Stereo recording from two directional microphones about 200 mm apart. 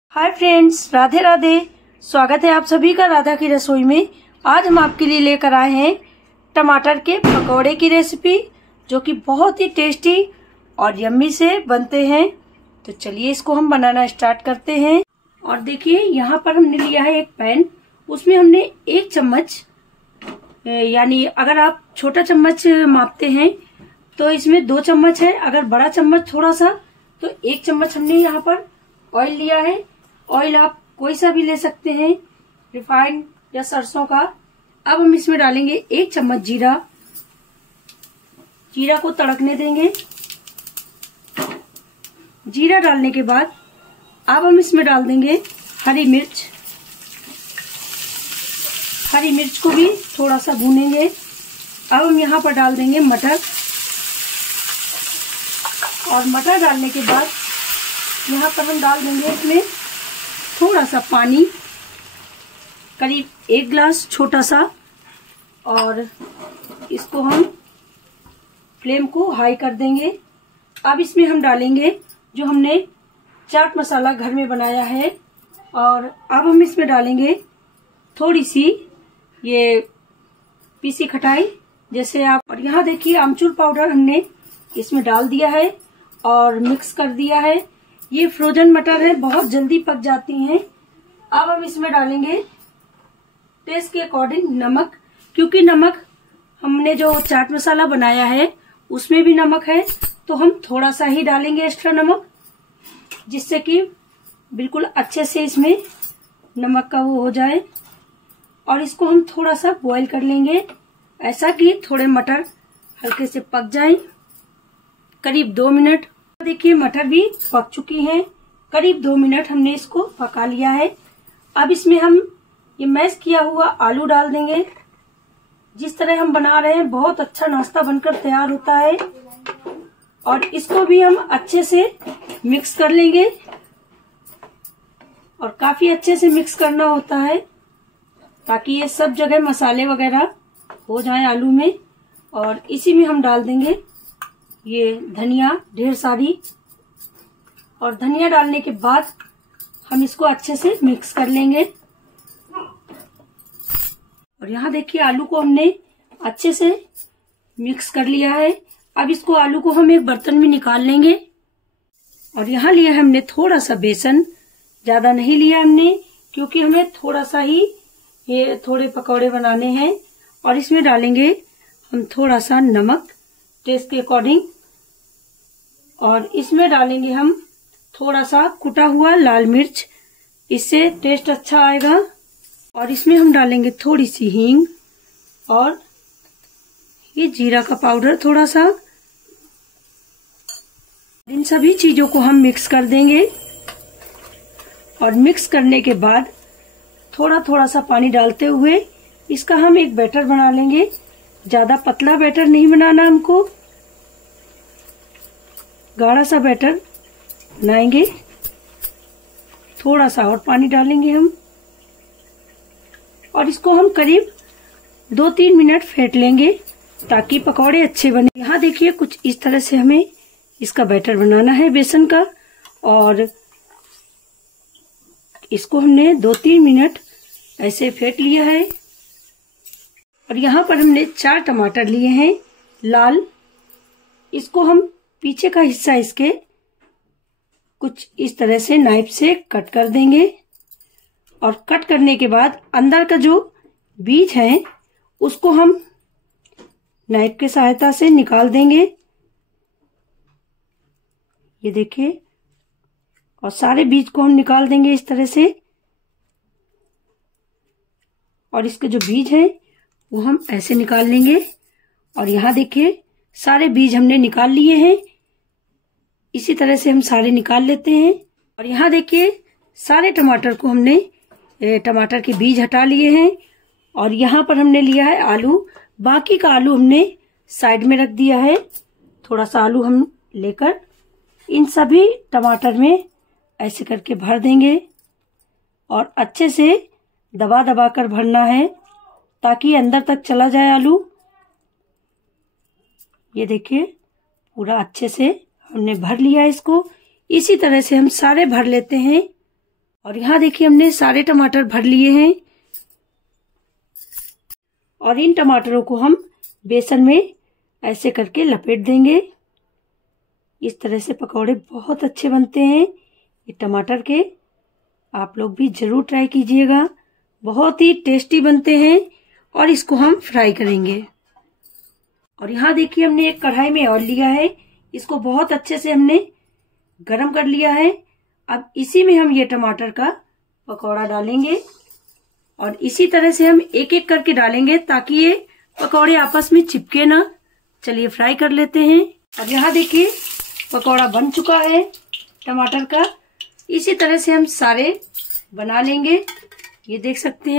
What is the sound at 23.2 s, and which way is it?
Speech, 55° left (ahead or behind).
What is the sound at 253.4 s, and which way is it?
Speech, 40° left (ahead or behind).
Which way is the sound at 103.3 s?
50° left (ahead or behind).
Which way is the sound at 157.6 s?
40° left (ahead or behind).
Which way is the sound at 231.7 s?
45° left (ahead or behind).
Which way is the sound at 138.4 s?
30° left (ahead or behind).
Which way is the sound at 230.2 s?
55° left (ahead or behind).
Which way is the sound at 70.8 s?
50° left (ahead or behind).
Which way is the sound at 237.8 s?
45° left (ahead or behind).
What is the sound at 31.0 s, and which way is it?
Speech, 50° left (ahead or behind).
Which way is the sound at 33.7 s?
45° left (ahead or behind).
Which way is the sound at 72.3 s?
30° left (ahead or behind).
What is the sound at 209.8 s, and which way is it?
Speech, 55° left (ahead or behind).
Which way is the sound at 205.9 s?
50° left (ahead or behind).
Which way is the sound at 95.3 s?
55° left (ahead or behind).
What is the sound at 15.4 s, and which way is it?
Speech, 60° left (ahead or behind).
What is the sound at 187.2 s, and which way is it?
Speech, 60° left (ahead or behind).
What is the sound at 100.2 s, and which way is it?
Speech, 40° left (ahead or behind).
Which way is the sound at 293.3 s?
35° left (ahead or behind).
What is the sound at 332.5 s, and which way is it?
Speech, 45° left (ahead or behind).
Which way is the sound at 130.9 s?
35° left (ahead or behind).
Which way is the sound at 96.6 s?
40° left (ahead or behind).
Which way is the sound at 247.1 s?
50° left (ahead or behind).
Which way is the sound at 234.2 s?
50° left (ahead or behind).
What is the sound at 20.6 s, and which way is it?
Speech, 50° left (ahead or behind).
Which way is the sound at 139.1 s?
30° left (ahead or behind).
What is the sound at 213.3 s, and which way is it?
Speech, 45° left (ahead or behind).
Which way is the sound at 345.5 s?
40° left (ahead or behind).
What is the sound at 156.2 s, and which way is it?
A woman's voice, 25° left (ahead or behind).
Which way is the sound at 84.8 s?
30° left (ahead or behind).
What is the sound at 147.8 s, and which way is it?
A woman's voice, 25° left (ahead or behind).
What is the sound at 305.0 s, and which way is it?
Speech, 50° left (ahead or behind).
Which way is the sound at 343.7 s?
55° left (ahead or behind).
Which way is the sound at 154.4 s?
60° left (ahead or behind).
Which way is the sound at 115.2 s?
50° left (ahead or behind).